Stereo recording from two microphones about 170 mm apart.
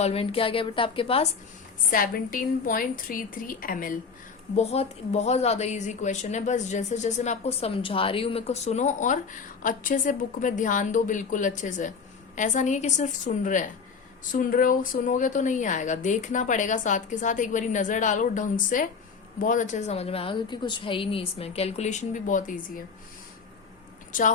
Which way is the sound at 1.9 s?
55° left (ahead or behind).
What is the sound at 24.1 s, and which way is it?
Speech, 50° left (ahead or behind).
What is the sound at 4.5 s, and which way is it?
A woman's voice, 40° left (ahead or behind).